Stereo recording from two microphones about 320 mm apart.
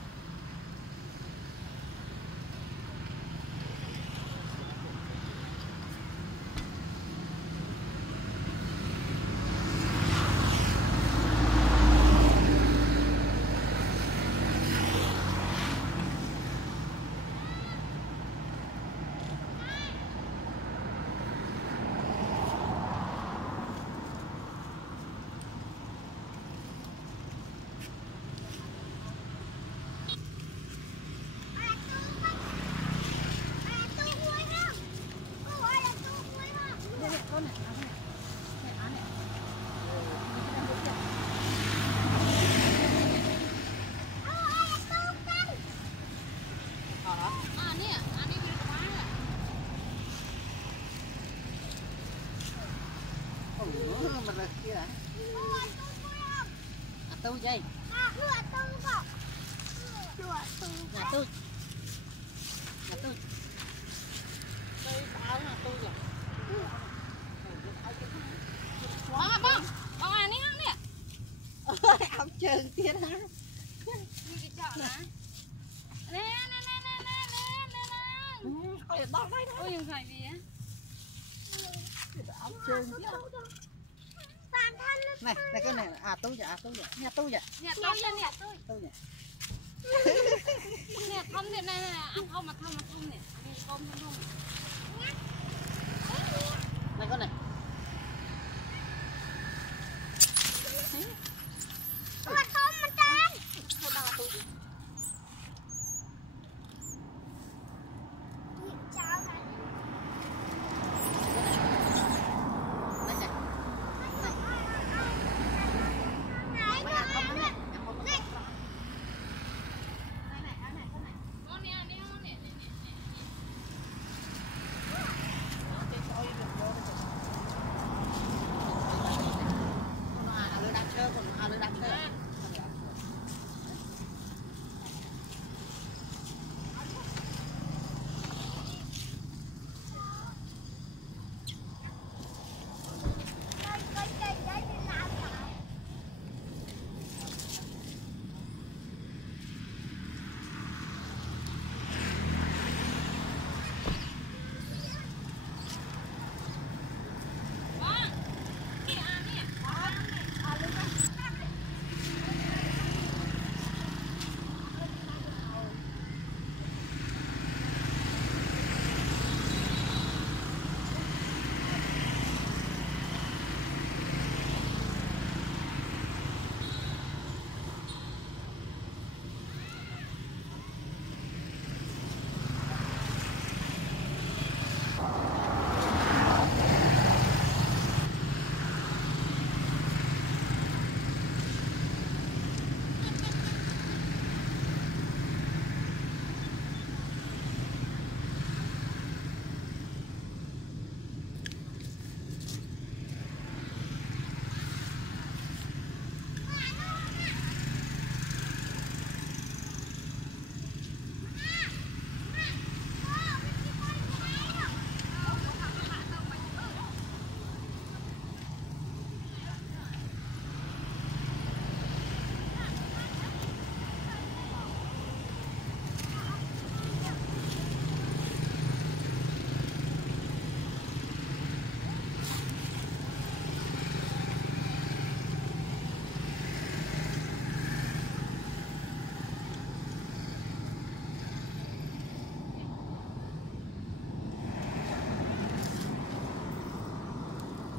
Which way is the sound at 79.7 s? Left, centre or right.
Centre.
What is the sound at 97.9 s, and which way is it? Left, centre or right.
Vehicle, right.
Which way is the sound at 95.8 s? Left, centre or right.
Right.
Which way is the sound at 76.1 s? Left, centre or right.
Centre.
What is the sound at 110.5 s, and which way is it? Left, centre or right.
Vehicle, right.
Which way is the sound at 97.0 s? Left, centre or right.
Centre.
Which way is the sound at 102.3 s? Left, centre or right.
Centre.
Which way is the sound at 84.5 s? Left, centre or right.
Left.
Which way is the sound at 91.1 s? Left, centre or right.
Centre.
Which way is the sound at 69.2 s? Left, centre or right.
Centre.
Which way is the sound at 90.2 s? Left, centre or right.
Left.